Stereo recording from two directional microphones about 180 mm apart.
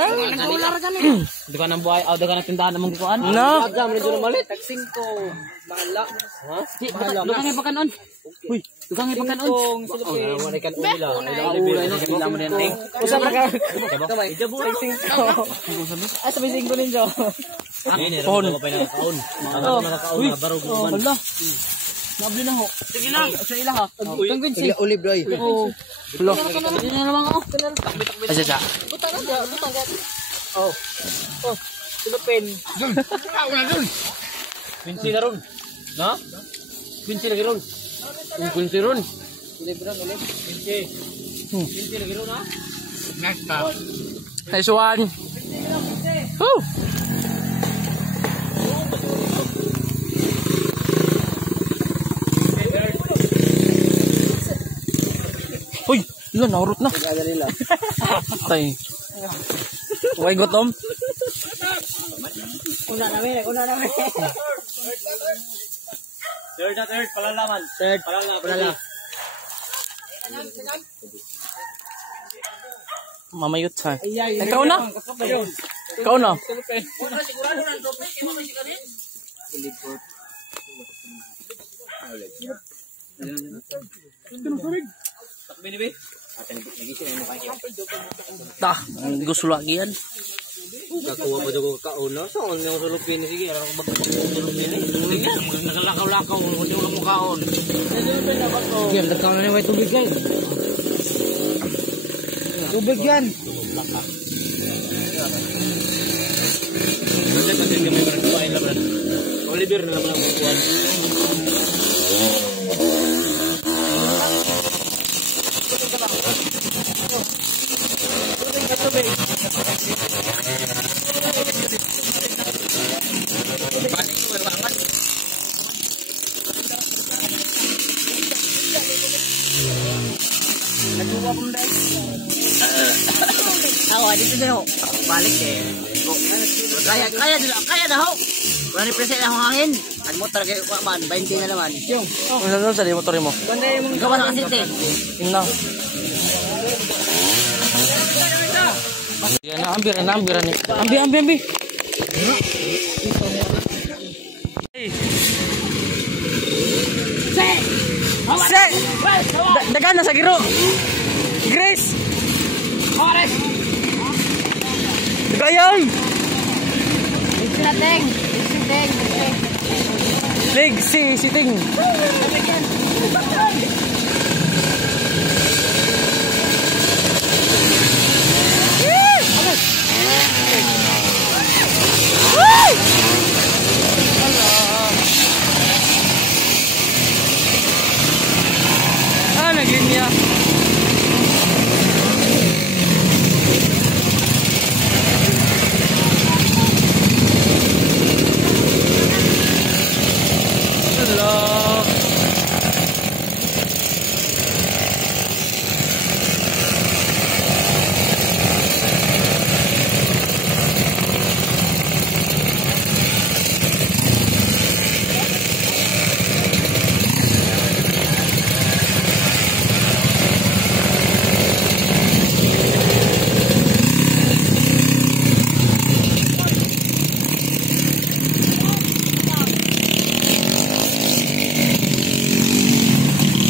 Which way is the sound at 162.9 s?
40° left (ahead or behind).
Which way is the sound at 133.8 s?
35° left (ahead or behind).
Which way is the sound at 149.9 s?
10° right (ahead or behind).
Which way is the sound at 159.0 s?
40° left (ahead or behind).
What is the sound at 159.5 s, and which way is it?
Speech, 20° left (ahead or behind).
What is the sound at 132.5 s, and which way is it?
Music, 35° left (ahead or behind).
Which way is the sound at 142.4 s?
5° right (ahead or behind).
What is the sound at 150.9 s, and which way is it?
Speech, 45° right (ahead or behind).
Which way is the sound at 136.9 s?
10° left (ahead or behind).